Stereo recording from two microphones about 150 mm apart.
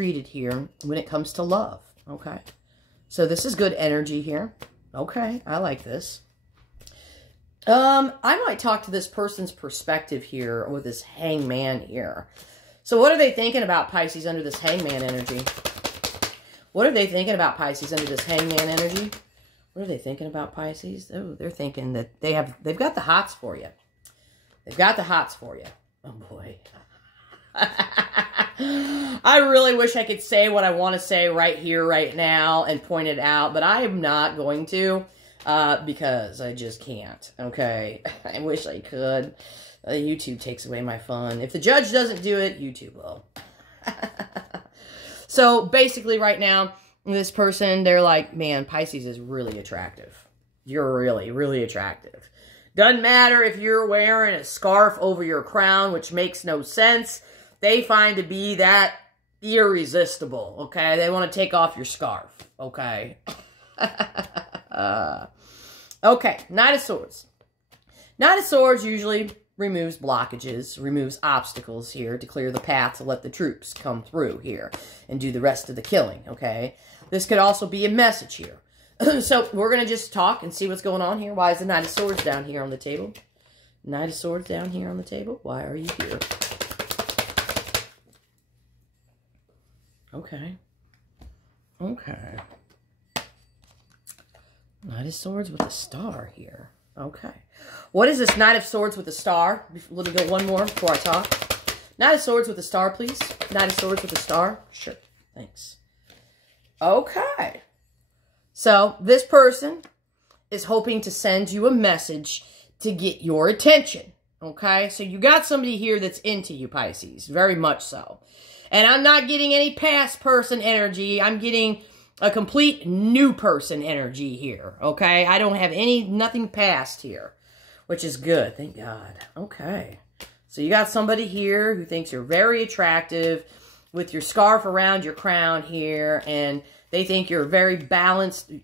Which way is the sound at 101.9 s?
25° right (ahead or behind).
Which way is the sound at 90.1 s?
30° right (ahead or behind).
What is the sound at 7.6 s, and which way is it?
Speech, 25° right (ahead or behind).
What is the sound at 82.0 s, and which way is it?
A woman's voice, 35° right (ahead or behind).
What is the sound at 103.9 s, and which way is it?
Speech, 35° right (ahead or behind).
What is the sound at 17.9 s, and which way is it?
Speech, 40° right (ahead or behind).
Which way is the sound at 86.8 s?
35° right (ahead or behind).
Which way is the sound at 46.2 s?
40° right (ahead or behind).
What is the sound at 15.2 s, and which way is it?
Typewriter, 40° right (ahead or behind).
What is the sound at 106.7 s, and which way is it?
Speech, 20° right (ahead or behind).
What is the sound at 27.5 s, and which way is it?
Speech, 25° right (ahead or behind).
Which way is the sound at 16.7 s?
25° right (ahead or behind).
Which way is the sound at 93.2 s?
50° right (ahead or behind).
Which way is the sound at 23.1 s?
25° right (ahead or behind).